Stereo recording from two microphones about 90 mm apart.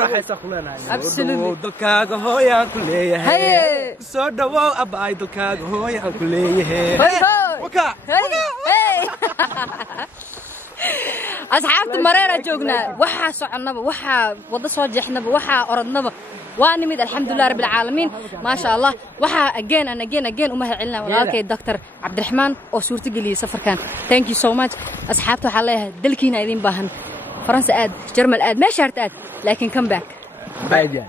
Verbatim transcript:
dadkaaga hooyaan ku leeyahay soo dhawow abaay dadkaaga hooyaan ku leeyahay waka asxaabta mareera joognaa waxa soconaba waxa wada soo jeexnaba waxa orodnaba وأنا ميد الحمد لله رب العالمين ما شاء الله وحا again and again again وما هعلنا ولكن دكتور عبد الرحمن أو صورتي لي سفر كان thank you so much أصحابته حلاها دلكينا يدين باهن فرنسا آد جرمال آد ما شرط آد لكن come back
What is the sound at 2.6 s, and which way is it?
A woman's voice, 25° left (ahead or behind).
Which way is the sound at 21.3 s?
15° left (ahead or behind).